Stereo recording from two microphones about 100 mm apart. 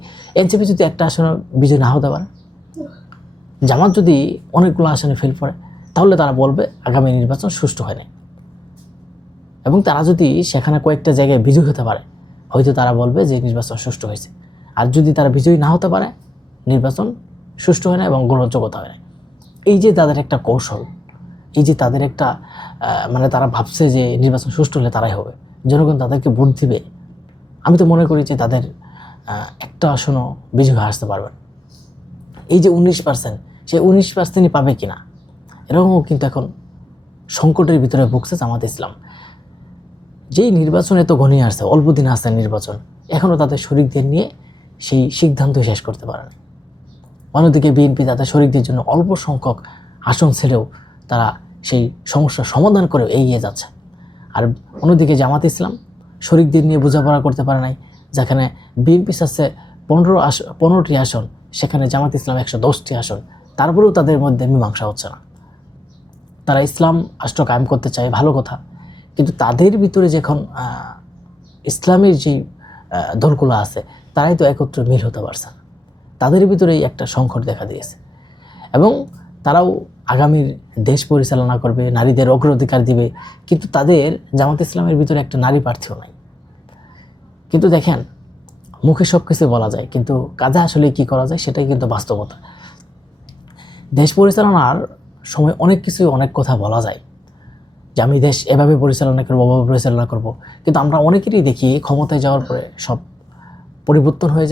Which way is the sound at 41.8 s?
45° left (ahead or behind).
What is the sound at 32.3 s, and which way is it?
Speech, 45° left (ahead or behind).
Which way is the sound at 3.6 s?
50° left (ahead or behind).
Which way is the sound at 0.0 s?
50° left (ahead or behind).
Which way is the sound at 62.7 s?
50° left (ahead or behind).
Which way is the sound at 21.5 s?
45° left (ahead or behind).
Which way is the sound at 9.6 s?
50° left (ahead or behind).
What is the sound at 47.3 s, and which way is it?
Speech, 50° left (ahead or behind).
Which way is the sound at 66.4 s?
50° left (ahead or behind).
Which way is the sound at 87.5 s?
50° left (ahead or behind).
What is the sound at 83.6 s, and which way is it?
Speech, 50° left (ahead or behind).